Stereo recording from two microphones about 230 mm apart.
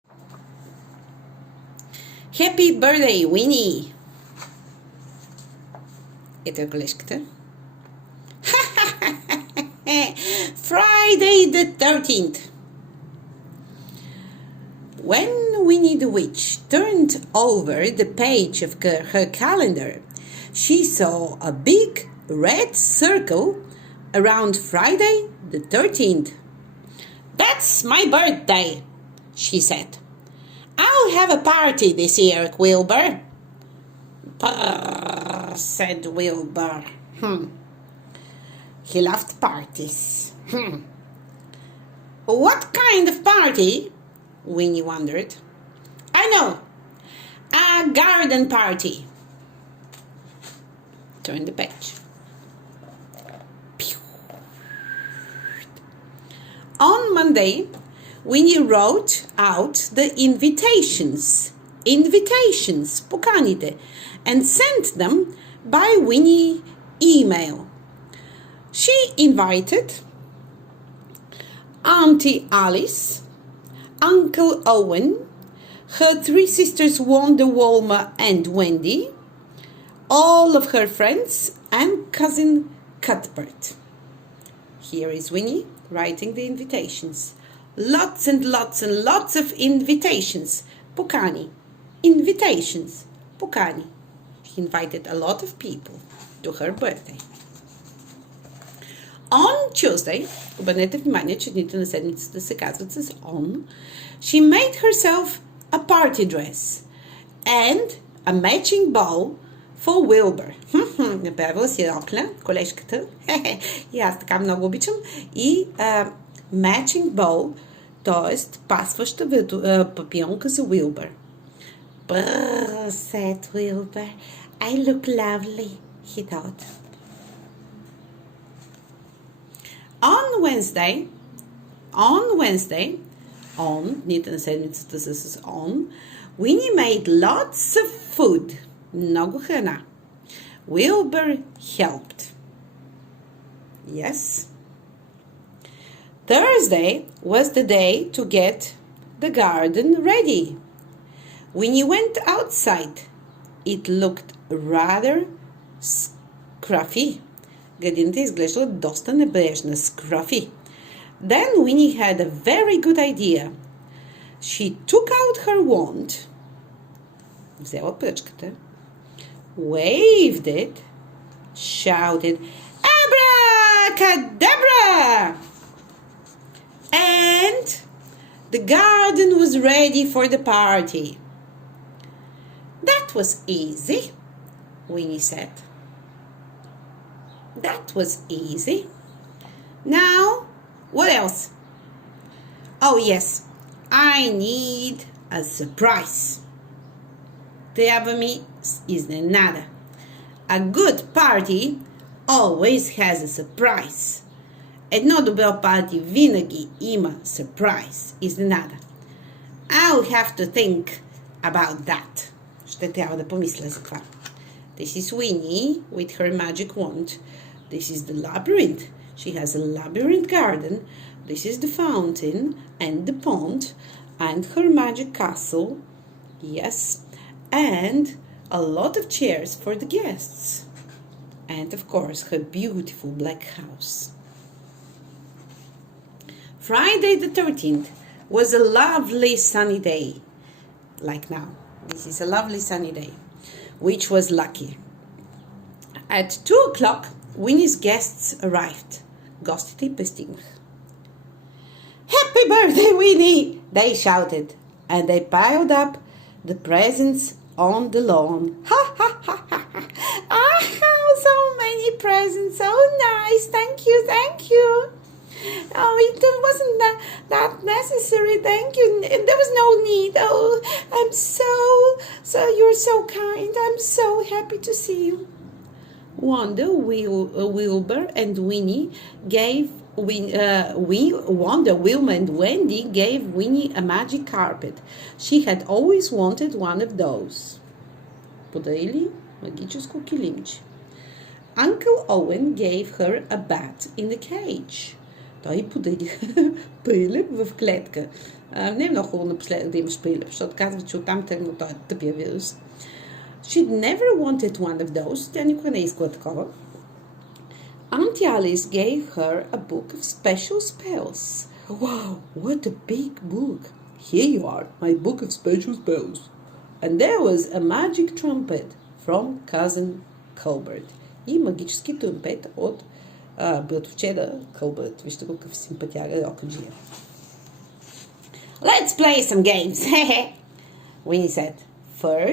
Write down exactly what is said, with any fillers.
Happy birthday, Winnie! Ito yung collection. Friday the thirteenth. When Winnie the Witch turned over the page of her calendar, she saw a big red circle around Friday the thirteenth. "That's my birthday," she said. "I'll have a party this year, Wilbur." "Brrr," said Wilbur. Hmm. He loved parties. Hmm. "What kind of party?" Winnie wondered. "I know. A garden party." Turn the page. On Monday, Winnie wrote out the invitations, invitations, pukanite, and sent them by Winnie email. She invited Auntie Alice, Uncle Owen, her three sisters Wanda, Walma, and Wendy, all of her friends, and cousin Cuthbert. Here is Winnie writing the invitations. Lots and lots and lots of invitations. Pukani. Invitations. Pukani. She invited a lot of people to her birthday. On Tuesday, on, she made herself a party dress and a matching bow for Wilbur. Направила си рокля, колежката. И аз така много обичам. И uh, matching bow, т.е. пасваща папионка за Wilbur. Brrr, said Wilbur. I look lovely, he thought. On Wednesday, on Wednesday, on, дните на седмицата са с on, Winnie made lots of food. Много храна. Wilbur helped. Yes. Thursday was the day to get the garden ready. Winnie went outside. It looked rather scruffy. Градината изглеждала доста небрежна. Scruffy. Then Winnie had a very good idea. She took out her wand взела пръчката, waved it, shouted, Abracadabra! And the garden was ready for the party. That was easy, Winnie said. That was easy. Now, what else? Oh, yes, I need a surprise. Трябва ми изненада. A good party always has a surprise. Едно добро парти винаги има surprise, изненада. I'll have to think about that. Ще трябва да помисля за това. This is Winnie with her magic wand. This is the labyrinth. She has a labyrinth garden. This is the fountain and the pond and her magic castle. Yes. And a lot of chairs for the guests. And of course, her beautiful black house. Friday the thirteenth was a lovely sunny day. Like now. This is a lovely sunny day. Which was lucky. At two o'clock, Winnie's guests arrived. Гостите пристигнаха. Happy birthday, Winnie! They shouted. And they piled up the presents on the lawn. Ha ha ha ha ha! Ah, so many presents! So nice! Thank you, thank you! Oh, it wasn't that, that necessary. Thank you. There was no need. Oh, I'm so, so, you're so kind. I'm so happy to see you. Wanda, Wil, uh, Wilbur, and Winnie gave, Win, uh, Win, Wanda, Wilma, and Wendy gave Winnie a magic carpet. She had always wanted one of those. Подарили магическо килимче. Uncle Owen gave her a bat in a cage. Той подари прилеп в клетка. А, не е много хубаво напоследък да имаш прилеп, защото казва, че оттам тръгна този тъпия вирус. She'd never wanted one of those. Тя никога не искала такова. Auntie Alice gave her a book of special spells. Wow, what a big book. Here you are, my book of special spells. And there was a magic trumpet from cousin Colbert. И магически тромпет от братовчеда Кълбърт. Вижте го какъв симпатяга рокаджия. Let's play some games, Winnie said. First,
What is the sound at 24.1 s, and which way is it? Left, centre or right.
A woman's voice, right.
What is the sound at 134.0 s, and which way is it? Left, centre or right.
Speech, right.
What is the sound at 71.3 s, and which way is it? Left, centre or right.
A woman's voice, centre.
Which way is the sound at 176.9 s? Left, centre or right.
Right.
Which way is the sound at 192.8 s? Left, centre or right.
Right.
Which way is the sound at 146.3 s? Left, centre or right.
Right.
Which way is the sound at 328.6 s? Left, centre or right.
Right.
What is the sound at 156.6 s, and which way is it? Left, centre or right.
Speech, right.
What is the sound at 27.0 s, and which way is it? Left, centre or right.
A woman's voice, right.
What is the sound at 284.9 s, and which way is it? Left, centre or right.
Speech, right.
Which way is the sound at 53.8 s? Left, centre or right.
Right.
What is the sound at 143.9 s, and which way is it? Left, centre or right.
Speech, right.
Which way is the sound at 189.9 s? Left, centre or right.
Right.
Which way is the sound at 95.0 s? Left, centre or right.
Right.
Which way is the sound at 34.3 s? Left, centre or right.
Right.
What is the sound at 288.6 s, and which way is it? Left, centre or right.
Speech, right.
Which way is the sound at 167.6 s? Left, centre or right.
Right.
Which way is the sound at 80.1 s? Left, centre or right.
Centre.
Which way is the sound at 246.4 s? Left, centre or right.
Right.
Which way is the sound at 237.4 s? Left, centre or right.
Right.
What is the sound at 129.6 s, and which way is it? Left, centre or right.
A woman's voice, right.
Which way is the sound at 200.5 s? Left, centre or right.
Right.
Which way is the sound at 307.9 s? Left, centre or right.
Right.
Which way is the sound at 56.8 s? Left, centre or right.
Right.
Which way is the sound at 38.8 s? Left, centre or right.
Centre.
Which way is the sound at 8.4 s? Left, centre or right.
Right.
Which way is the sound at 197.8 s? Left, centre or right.
Right.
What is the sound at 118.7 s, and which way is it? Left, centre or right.
Speech, right.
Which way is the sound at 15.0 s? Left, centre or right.
Right.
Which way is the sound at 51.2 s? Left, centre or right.
Right.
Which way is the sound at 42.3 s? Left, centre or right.
Centre.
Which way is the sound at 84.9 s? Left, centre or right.
Right.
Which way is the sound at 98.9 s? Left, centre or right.
Right.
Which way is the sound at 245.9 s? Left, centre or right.
Right.